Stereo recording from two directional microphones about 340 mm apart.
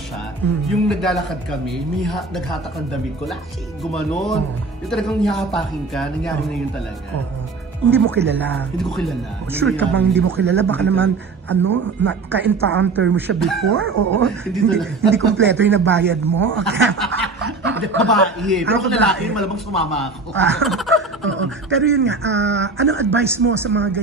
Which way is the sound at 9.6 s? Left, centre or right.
Right.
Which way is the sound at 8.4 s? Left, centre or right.
Centre.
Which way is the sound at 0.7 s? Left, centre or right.
Centre.